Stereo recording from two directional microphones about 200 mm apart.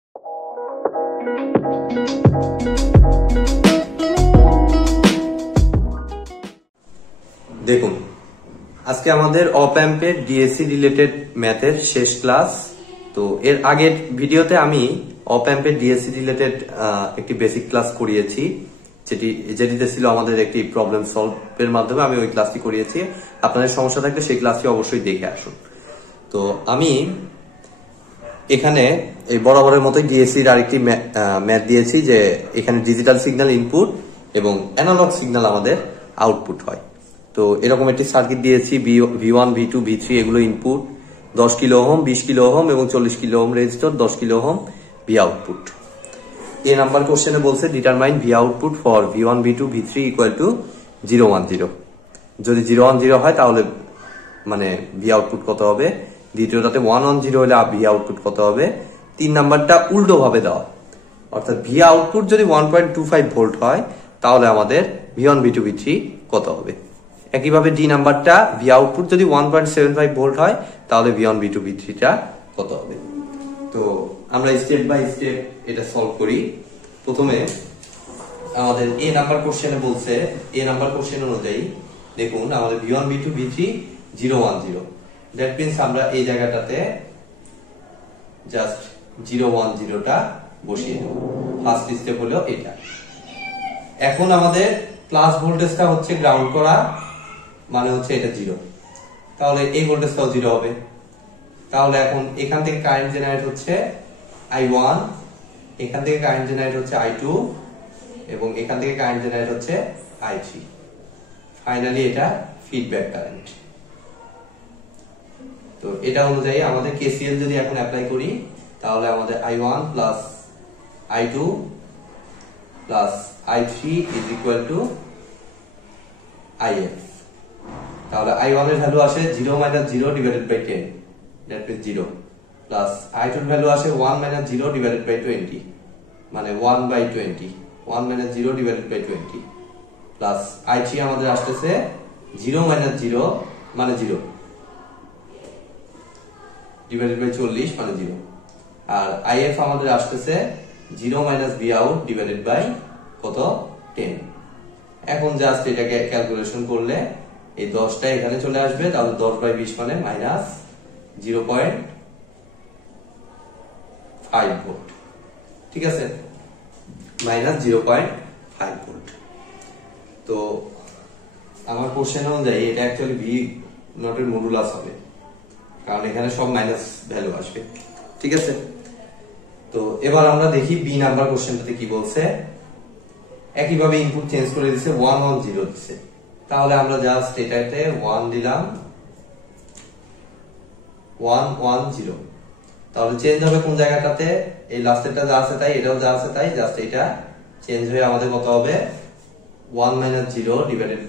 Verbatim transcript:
দেখুন, আজকে আমাদের অপ অ্যাম্পের ডিএসি রিলেটেড ম্যাথের শেষ ক্লাস। তো এর আগের ভিডিওতে আমি অপ অ্যাম্পের ডিএসি রিলেটেড একটি বেসিক ক্লাস করিয়েছি, যেটি যেটিতে ছিল আমাদের একটি প্রবলেম সলভের মাধ্যমে আমি ওই ক্লাসটি করিয়েছি। আপনাদের সমস্যা থাকলে সেই ক্লাসটি অবশ্যই দেখে আসুন। তো আমি এখানে এই বরাবরের মতোই ডিএসির আরেকটি ম্যাথ দিয়েছি, যে এখানে ডিজিটাল সিগন্যাল ইনপুট এবং অ্যানালগ সিগন্যাল আমাদের আউটপুট হয়। তো এরকম একটি সার্কিট দিয়েছি, V one V two V three এগুলো ইনপুট, দশ কিলো ওহম বিশ কিলো ওহম এবং চল্লিশ কিলো ওহম রেজিস্টর, দশ কিলো ওহম ভি আউটপুট। এ নাম্বার কোশ্চেনে বলছে determine V output for V one V two V three equal to zero one zero. যদি zero one zero হয় তাহলে মানে ভি আউটপুট কত হবে, দ্বিতীয়টাতে ওয়ান ওয়ান জিরো হলে ভি আউটপুট কত হবে, তিন নাম্বারটা উল্টো ভাবে দেওয়া, অর্থাৎ ভি আউটপুট যদি one point two five volt হয় তাহলে আমাদের V one V two V three কত হবে। একইভাবে ডি নাম্বারটা ভি আউটপুট যদি one point seven five volt হয় তাহলে V one V two V three টা কত হবে। তো আমরা স্টেপ বাই স্টেপ এটা সলভ করি। প্রথমে আমাদের এ নাম্বার কোশ্চেনে বলছে, এ নাম্বার কোশ্চেন অনুযায়ী দেখুন আমাদের V one V two V three zero one zero, that means আমরা এই জায়গাটাতে জাস্ট জিরো ওয়ান জিরোটা বসিয়ে দেব। ফার্স্ট স্টেপ হলো এটা। এখন আমাদের প্লাস ভোল্টেজটা হচ্ছে গ্রাউন্ড করা, মানে হচ্ছে এটা জিরো, তাহলে এই ভোল্টেজটাও জিরো হবে। তাহলে এখন এখান থেকে কারেন্ট জেনারেট হচ্ছে আই ওয়ান, এখান থেকে কারেন্ট জেনারেট হচ্ছে আই টু এবং এখান থেকে কারেন্ট জেনারেট হচ্ছে আই থ্রি। ফাইনালি এটা ফিডব্যাক কারেন্ট। তো এটা অনুযায়ী আমাদের কেসিএল যদি এখন অ্যাপ্লাই করি তাহলে আমাদের I one plus I two plus I three is equal to if. তাহলে আই ওয়ান এর ভ্যালু আসে zero minus zero divided by ten, that means zero, plus I two এর ভ্যালু আসে one minus zero divided by twenty, মানে one by twenty, one minus zero divided by twenty, plus I three আমাদের আসতেছে zero minus zero মানে zero divided by চল্লিশ মানে zero, R if আমাদের আসতেছে zero minus V out divided by কত ten. এখন জাস্ট এটাকে ক্যালকুলেশন করলে এই দশটা এখানে চলে আসবে, তাহলে দশ বাই বিশ মানে minus zero point five volt. ঠিক আছে, minus zero point five volt. তো আমার কোশ্চেন অনুযায়ী এটা অ্যাকচুয়ালি ভি নটের মডুলাস হবে, কারণ এখানে সব মাইনাস ভ্যালু আসবে। ঠিক আছে, তো এবার আমরা দেখি বি নাম্বার কোশ্চেনটাতে কি বলছে। একইভাবে ইনপুট চেঞ্জ করে দিচ্ছে, ওয়ান ওয়ান জিরো দিচ্ছে, তাহলে আমরা জাস্ট এটাতে ওয়ান দিলাম, ওয়ান ওয়ান জিরো। তাহলে চেঞ্জ হবে কোন জায়গাটাতে, এই লাস্টেরটা যা আছে তাই, এটাও যা আছে তাই, জাস্ট এটা চেঞ্জ হয়ে আমাদের কত হবে ওয়ান মাইনাস জিরো ডিভাইডেড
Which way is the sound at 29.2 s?
15° right (ahead or behind).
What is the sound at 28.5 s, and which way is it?
Speech, 35° right (ahead or behind).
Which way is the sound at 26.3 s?
25° right (ahead or behind).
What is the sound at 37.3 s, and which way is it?
A man's voice, 15° right (ahead or behind).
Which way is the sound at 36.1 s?
Centre (ahead or behind).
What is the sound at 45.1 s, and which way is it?
A man's voice, 5° right (ahead or behind).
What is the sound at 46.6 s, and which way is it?
A man's voice, 15° right (ahead or behind).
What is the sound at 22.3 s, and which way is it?
A man's voice, 10° right (ahead or behind).